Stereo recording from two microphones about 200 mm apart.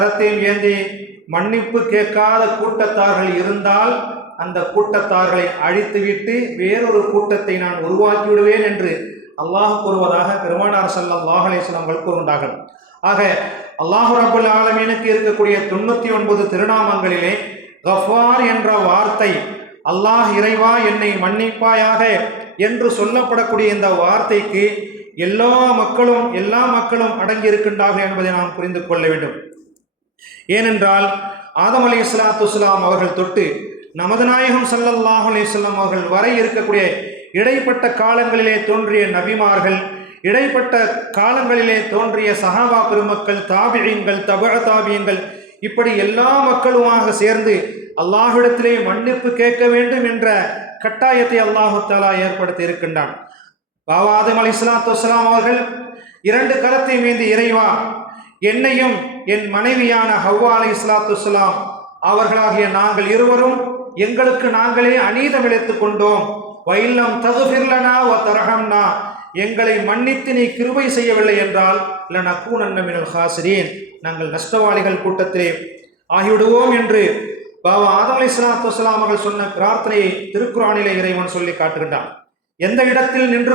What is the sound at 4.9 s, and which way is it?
A man's voice, 50° right (ahead or behind).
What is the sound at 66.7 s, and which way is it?
A man's voice, 50° right (ahead or behind).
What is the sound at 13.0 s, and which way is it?
A man's voice, 50° right (ahead or behind).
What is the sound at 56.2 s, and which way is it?
A man's voice, 45° right (ahead or behind).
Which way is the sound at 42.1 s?
50° right (ahead or behind).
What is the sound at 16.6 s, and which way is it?
A man's voice, 50° right (ahead or behind).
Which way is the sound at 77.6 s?
45° right (ahead or behind).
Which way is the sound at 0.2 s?
45° right (ahead or behind).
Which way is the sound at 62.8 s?
50° right (ahead or behind).